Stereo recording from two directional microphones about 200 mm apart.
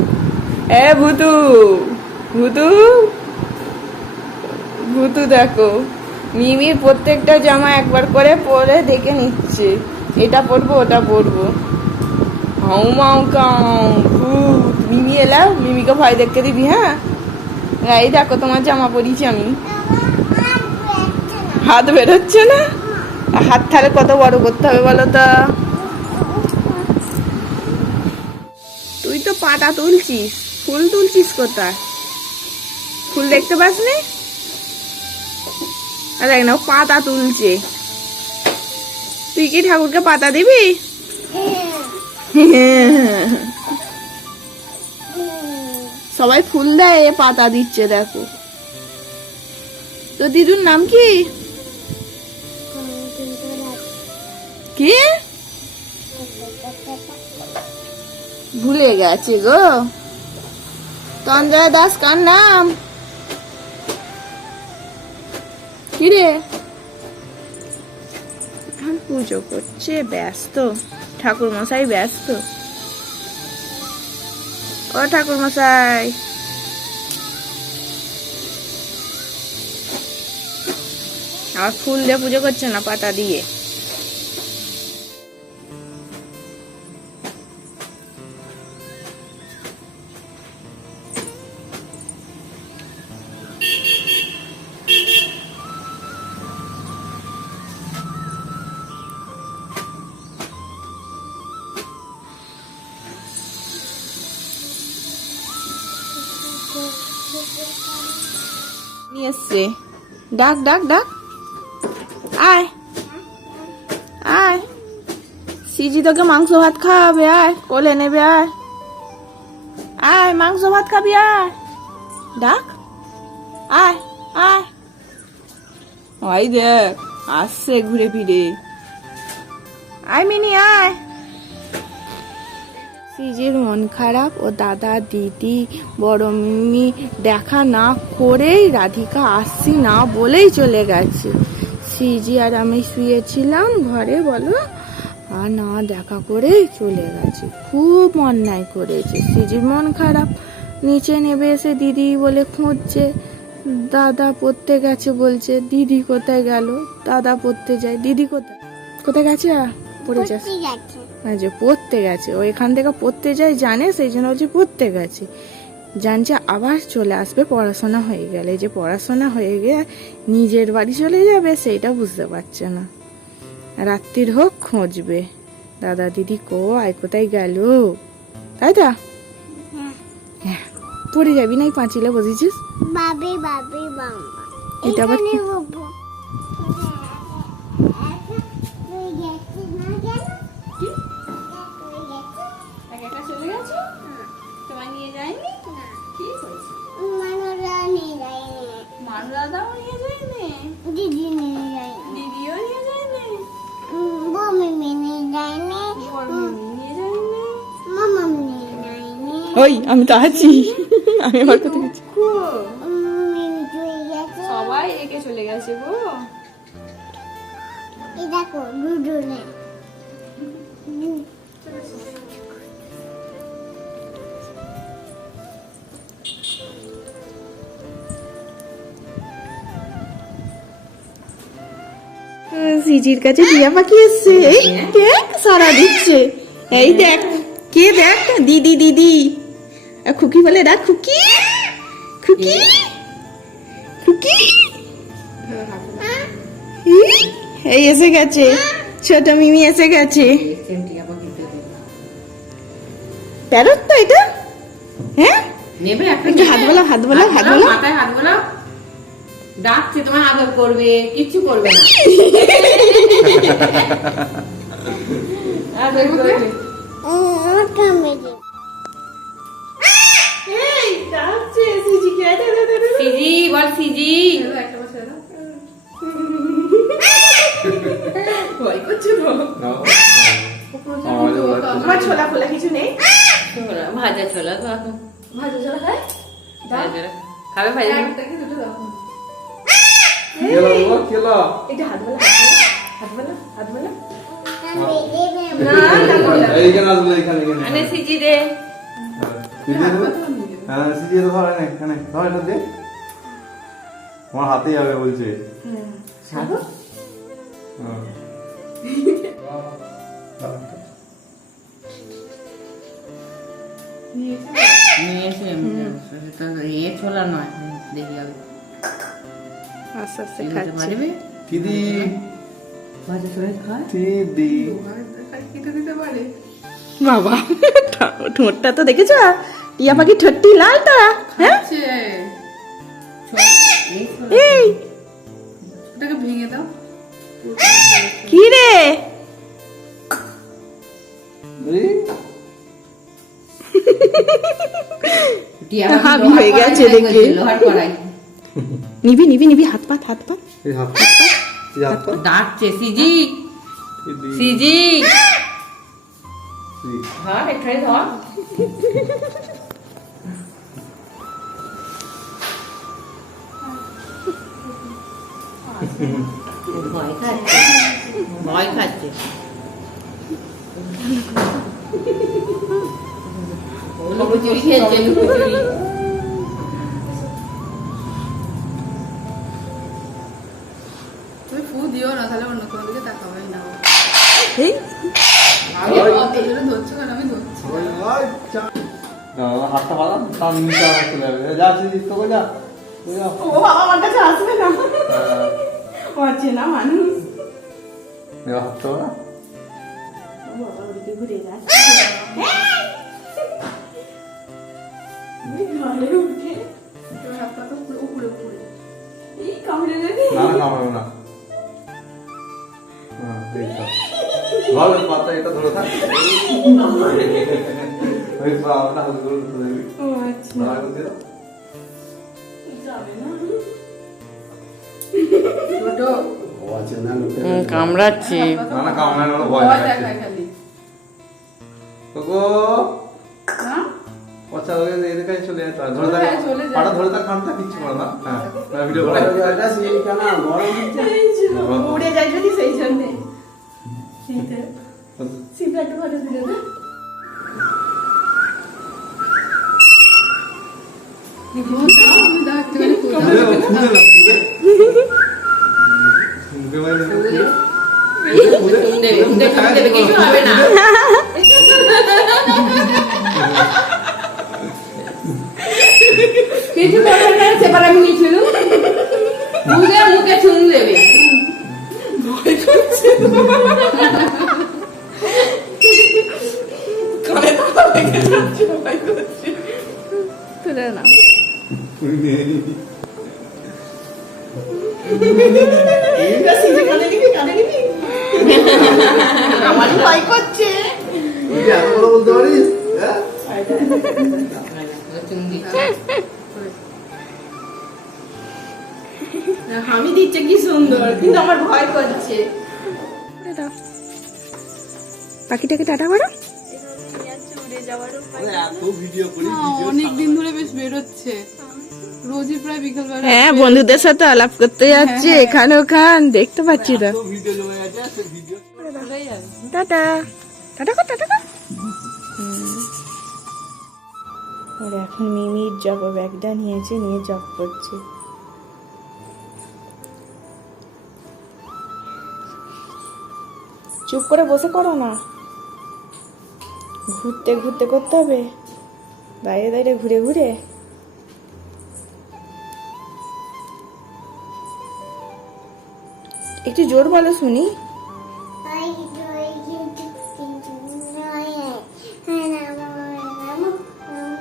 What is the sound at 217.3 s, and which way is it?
Music, centre (ahead or behind).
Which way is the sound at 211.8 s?
Centre (ahead or behind).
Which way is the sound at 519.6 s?
10° right (ahead or behind).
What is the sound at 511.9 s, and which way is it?
Music, centre (ahead or behind).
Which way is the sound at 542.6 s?
Centre (ahead or behind).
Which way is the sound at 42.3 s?
10° right (ahead or behind).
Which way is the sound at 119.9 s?
25° right (ahead or behind).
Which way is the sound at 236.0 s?
25° left (ahead or behind).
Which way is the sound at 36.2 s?
10° right (ahead or behind).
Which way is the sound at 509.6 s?
Centre (ahead or behind).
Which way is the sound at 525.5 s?
35° right (ahead or behind).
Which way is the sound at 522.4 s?
5° left (ahead or behind).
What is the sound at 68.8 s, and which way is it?
Music, centre (ahead or behind).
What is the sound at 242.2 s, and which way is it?
Music, 55° left (ahead or behind).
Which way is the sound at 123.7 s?
30° right (ahead or behind).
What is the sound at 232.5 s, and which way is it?
A woman's voice, 10° left (ahead or behind).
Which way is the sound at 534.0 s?
25° right (ahead or behind).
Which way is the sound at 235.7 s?
Centre (ahead or behind).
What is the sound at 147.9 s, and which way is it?
Music, 50° right (ahead or behind).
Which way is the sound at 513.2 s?
30° left (ahead or behind).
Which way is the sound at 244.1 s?
40° left (ahead or behind).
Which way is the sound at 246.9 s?
45° left (ahead or behind).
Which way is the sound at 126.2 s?
30° right (ahead or behind).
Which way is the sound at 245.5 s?
5° right (ahead or behind).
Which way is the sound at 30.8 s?
15° right (ahead or behind).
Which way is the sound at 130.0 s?
15° right (ahead or behind).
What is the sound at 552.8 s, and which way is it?
Music, centre (ahead or behind).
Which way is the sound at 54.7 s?
30° right (ahead or behind).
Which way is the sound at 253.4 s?
20° left (ahead or behind).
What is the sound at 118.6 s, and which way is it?
Music, centre (ahead or behind).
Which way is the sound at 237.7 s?
55° left (ahead or behind).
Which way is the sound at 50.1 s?
30° right (ahead or behind).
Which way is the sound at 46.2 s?
30° right (ahead or behind).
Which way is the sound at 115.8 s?
20° right (ahead or behind).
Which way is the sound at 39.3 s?
5° right (ahead or behind).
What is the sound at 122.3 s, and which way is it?
Speech, 30° right (ahead or behind).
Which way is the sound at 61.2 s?
20° right (ahead or behind).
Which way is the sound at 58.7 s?
20° right (ahead or behind).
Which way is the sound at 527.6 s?
Centre (ahead or behind).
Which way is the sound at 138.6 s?
40° right (ahead or behind).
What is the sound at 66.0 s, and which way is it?
Speech, 25° right (ahead or behind).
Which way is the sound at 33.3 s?
10° right (ahead or behind).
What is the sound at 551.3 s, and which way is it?
Child singing, 20° left (ahead or behind).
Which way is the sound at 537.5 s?
35° right (ahead or behind).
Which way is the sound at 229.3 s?
Centre (ahead or behind).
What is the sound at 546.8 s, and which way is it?
A woman's voice, 50° right (ahead or behind).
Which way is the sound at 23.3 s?
Centre (ahead or behind).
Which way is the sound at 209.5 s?
35° right (ahead or behind).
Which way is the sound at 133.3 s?
35° right (ahead or behind).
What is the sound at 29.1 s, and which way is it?
Cricket, 15° right (ahead or behind).